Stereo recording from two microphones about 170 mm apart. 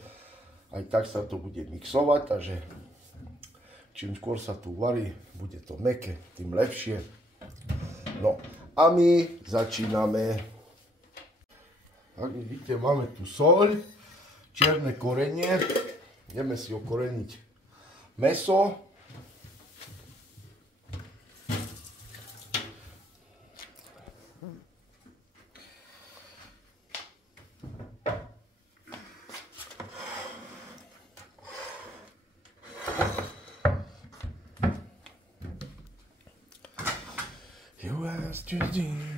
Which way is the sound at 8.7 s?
5° right (ahead or behind).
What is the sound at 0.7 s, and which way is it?
Speech, 5° right (ahead or behind).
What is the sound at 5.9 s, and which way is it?
Speech, 15° right (ahead or behind).